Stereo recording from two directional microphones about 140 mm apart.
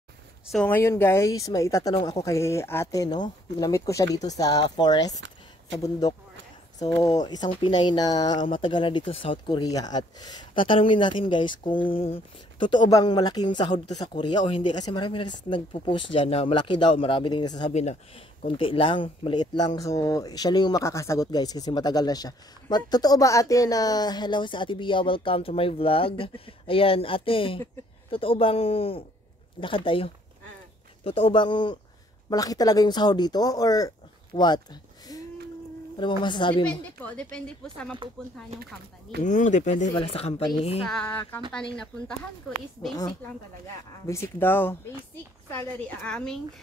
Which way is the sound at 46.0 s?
5° left (ahead or behind).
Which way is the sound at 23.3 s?
25° left (ahead or behind).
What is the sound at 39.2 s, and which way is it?
Speech, 65° left (ahead or behind).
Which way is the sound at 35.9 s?
35° left (ahead or behind).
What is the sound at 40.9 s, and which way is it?
A woman's voice, 5° left (ahead or behind).